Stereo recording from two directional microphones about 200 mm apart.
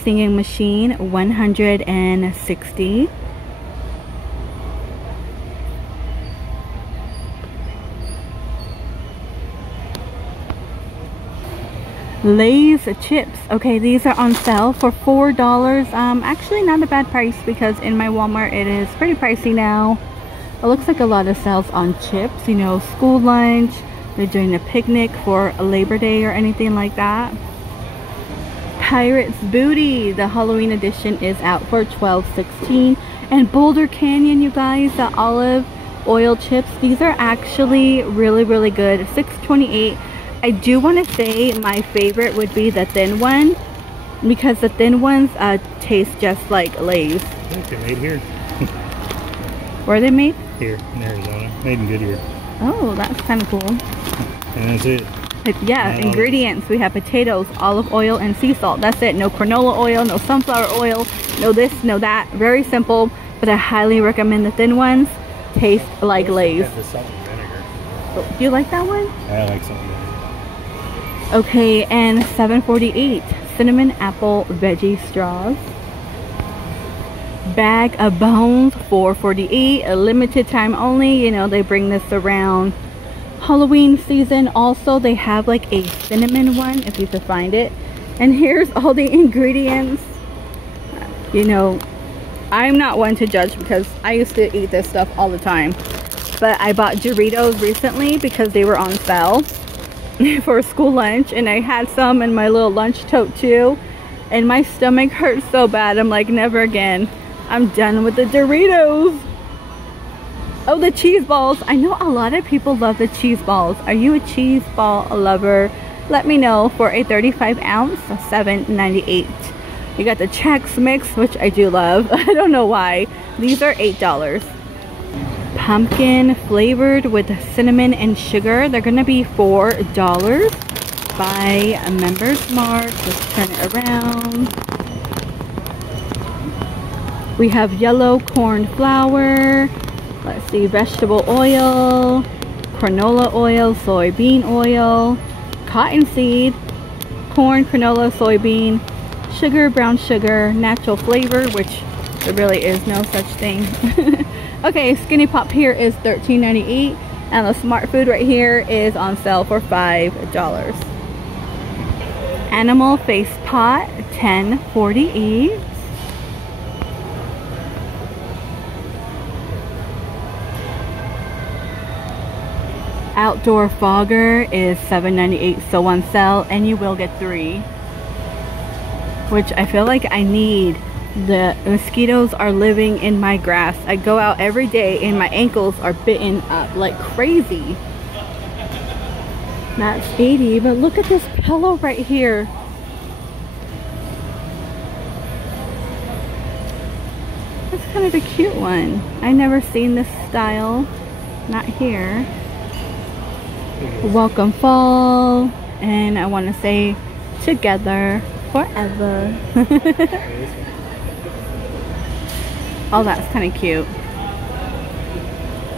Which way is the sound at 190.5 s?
50° left (ahead or behind).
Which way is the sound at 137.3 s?
15° left (ahead or behind).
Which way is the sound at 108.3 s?
15° left (ahead or behind).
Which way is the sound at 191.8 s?
10° left (ahead or behind).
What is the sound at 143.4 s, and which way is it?
Speech, 20° left (ahead or behind).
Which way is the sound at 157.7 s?
10° left (ahead or behind).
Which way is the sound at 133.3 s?
15° left (ahead or behind).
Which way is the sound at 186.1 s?
25° left (ahead or behind).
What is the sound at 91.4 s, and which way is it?
Speech, 10° left (ahead or behind).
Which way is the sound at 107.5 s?
5° right (ahead or behind).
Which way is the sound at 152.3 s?
5° right (ahead or behind).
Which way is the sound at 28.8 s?
10° left (ahead or behind).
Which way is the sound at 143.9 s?
20° left (ahead or behind).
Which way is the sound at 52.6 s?
10° left (ahead or behind).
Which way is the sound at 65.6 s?
15° left (ahead or behind).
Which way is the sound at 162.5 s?
10° left (ahead or behind).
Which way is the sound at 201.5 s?
Centre (ahead or behind).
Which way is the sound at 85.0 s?
10° left (ahead or behind).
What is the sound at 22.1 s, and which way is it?
Speech, 5° left (ahead or behind).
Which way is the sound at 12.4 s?
20° left (ahead or behind).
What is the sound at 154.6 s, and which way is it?
Speech, 20° left (ahead or behind).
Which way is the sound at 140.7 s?
20° left (ahead or behind).